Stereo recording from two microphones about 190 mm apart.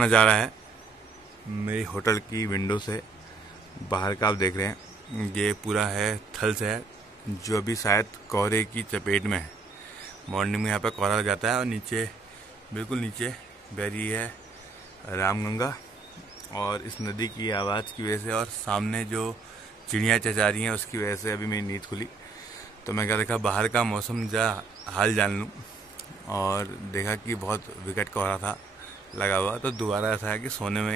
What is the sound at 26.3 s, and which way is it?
Speech, 15° left (ahead or behind).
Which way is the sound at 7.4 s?
15° left (ahead or behind).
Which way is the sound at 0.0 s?
5° left (ahead or behind).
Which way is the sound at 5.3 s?
5° left (ahead or behind).